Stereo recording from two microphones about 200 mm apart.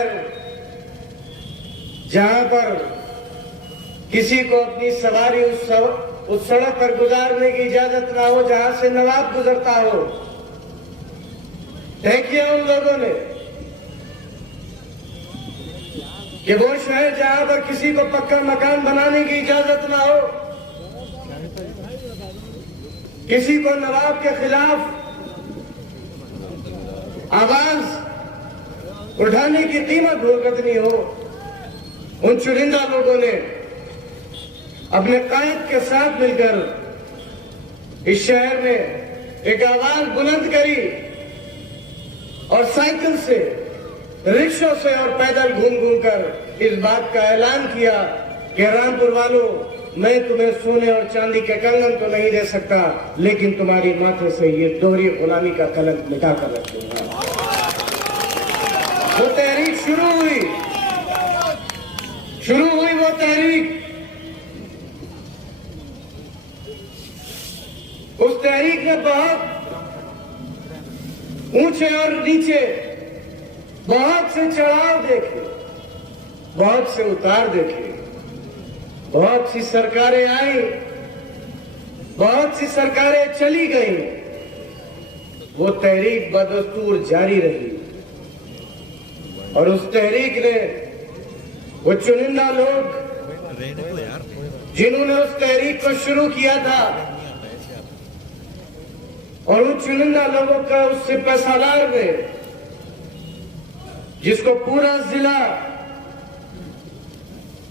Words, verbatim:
जहां पर किसी को अपनी सवारी उस, उस सड़क पर गुजारने की इजाजत ना हो जहां से नवाब गुजरता हो, तय किया उन लोगों ने कि वो शहर जहां पर किसी को पक्का मकान बनाने की इजाजत ना हो, किसी को नवाब के खिलाफ आवाज उठाने की कीमत भुगतनी हो, उन चुनिंदा लोगों ने अपने कायद के साथ मिलकर इस शहर में एक आवाज बुलंद करी और साइकिल से, रिक्शों से और पैदल घूम घूम कर इस बात का ऐलान किया कि रामपुर वालों, मैं तुम्हें सोने और चांदी के कंगन तो नहीं दे सकता, लेकिन तुम्हारी माथे से ये दोहरी गुलामी का कलंक मिटा कर रख दूंगा। वो तहरीक शुरू हुई शुरू हुई वो तहरीक उस तहरीक ने बहुत ऊंचे और नीचे, बहुत से चढ़ाव देखे, बहुत से उतार देखे, बहुत सी सरकारें आई, बहुत सी सरकारें चली गई, वो तहरीक बदस्तूर जारी रही। और उस तहरीक ने वो चुनिंदा लोग जिन्होंने उस तहरीक को शुरू किया था और उन चुनिंदा लोगों का उस सिपह सालार में, जिसको पूरा जिला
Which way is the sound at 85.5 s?
55° right (ahead or behind).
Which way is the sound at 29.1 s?
65° right (ahead or behind).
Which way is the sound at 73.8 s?
60° right (ahead or behind).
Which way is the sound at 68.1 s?
55° right (ahead or behind).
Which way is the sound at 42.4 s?
60° right (ahead or behind).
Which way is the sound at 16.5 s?
60° right (ahead or behind).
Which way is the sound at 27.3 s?
60° right (ahead or behind).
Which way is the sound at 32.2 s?
60° right (ahead or behind).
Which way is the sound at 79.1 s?
50° right (ahead or behind).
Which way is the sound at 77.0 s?
55° right (ahead or behind).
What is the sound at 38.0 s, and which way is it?
A man's voice, 60° right (ahead or behind).